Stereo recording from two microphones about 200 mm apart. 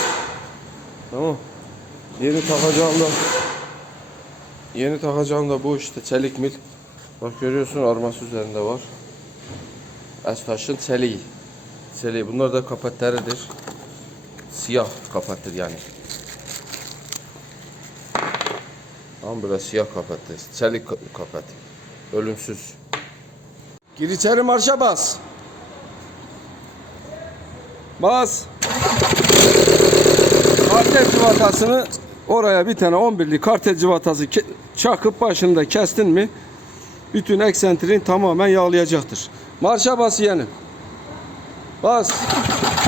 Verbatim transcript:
Tamam. Yeni takacağım da Yeni takacağım da bu işte çelik mil. Bak görüyorsun, arması üzerinde var. Esfaş'ın çeliği. Çeliği. Bunlar da kapatleridir. Siyah kapattır yani. Tamam, böyle siyah kapattır. Çelik kapat. Ölümsüz. Gir içeri, marşa bas. Bas. Kartel civatasını oraya bir tane on birlik kartel civatası çakıp başında kestin mi bütün eksentrini tamamen yağlayacaktır. Marşa bas yeğenim. Bas.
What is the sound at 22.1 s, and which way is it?
Speech, 5° left (ahead or behind).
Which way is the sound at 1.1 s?
10° left (ahead or behind).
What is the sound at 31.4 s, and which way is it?
Speech, 15° right (ahead or behind).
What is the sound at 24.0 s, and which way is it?
A man's voice, 20° right (ahead or behind).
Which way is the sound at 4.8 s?
Centre (ahead or behind).